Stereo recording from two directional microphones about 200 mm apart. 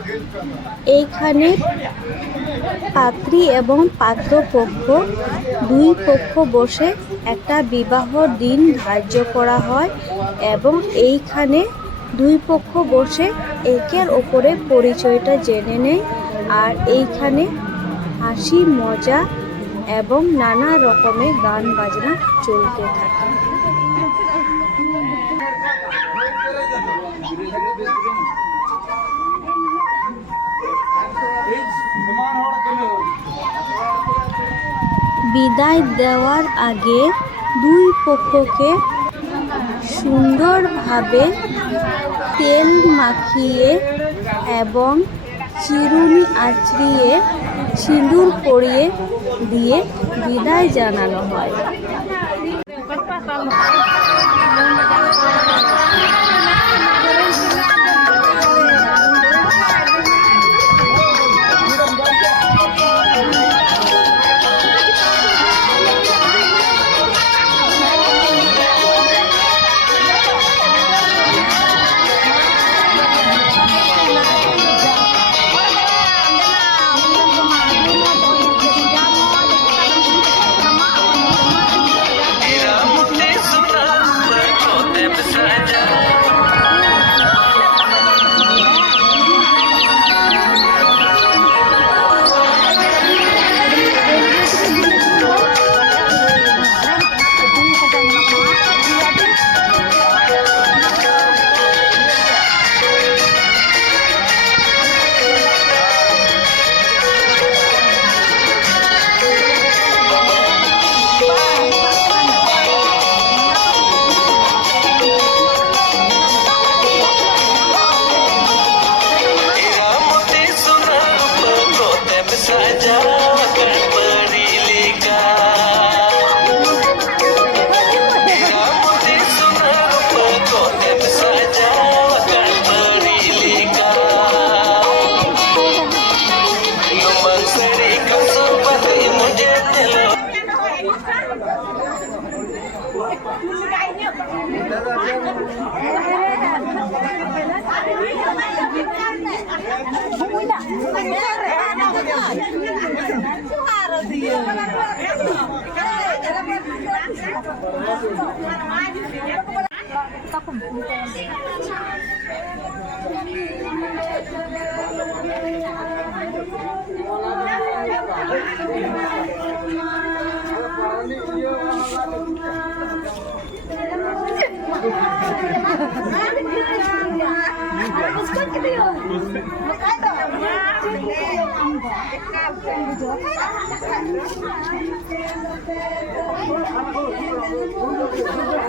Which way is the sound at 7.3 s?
15° left (ahead or behind).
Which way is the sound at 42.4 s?
20° left (ahead or behind).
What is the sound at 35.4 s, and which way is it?
A child's voice, 20° left (ahead or behind).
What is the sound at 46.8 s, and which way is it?
A child's voice, 15° left (ahead or behind).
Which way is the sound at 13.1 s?
15° left (ahead or behind).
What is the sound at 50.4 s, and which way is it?
A woman's voice, 15° left (ahead or behind).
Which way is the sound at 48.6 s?
15° left (ahead or behind).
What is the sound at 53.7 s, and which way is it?
Music, 45° left (ahead or behind).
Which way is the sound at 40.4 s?
15° left (ahead or behind).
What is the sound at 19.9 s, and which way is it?
Speech, 15° left (ahead or behind).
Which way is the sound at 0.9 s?
20° left (ahead or behind).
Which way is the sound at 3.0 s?
15° left (ahead or behind).